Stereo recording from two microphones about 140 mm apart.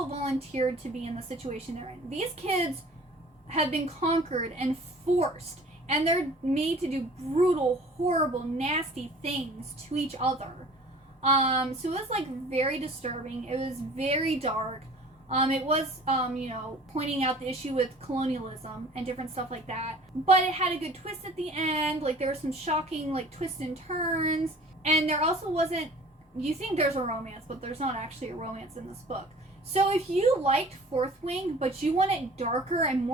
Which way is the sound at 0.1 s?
45° right (ahead or behind).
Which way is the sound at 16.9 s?
50° right (ahead or behind).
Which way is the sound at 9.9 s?
50° right (ahead or behind).